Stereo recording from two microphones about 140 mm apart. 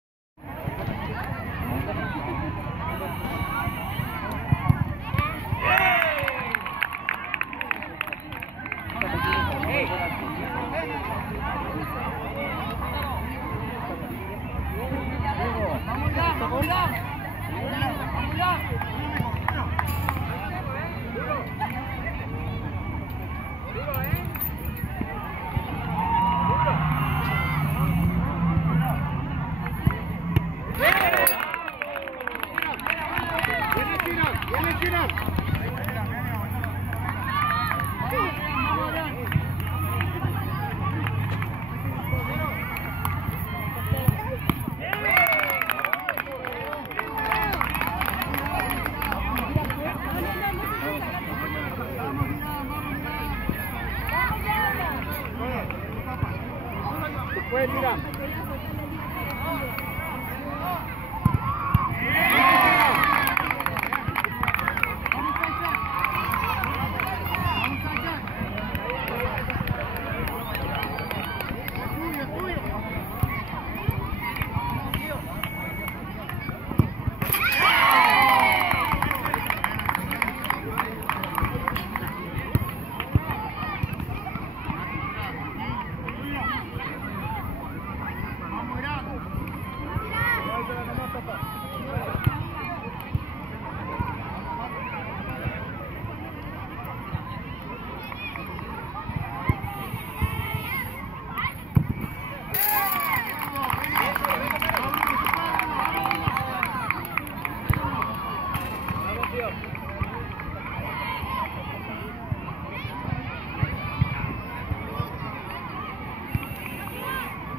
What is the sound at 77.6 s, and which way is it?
Crowd, 10° right (ahead or behind).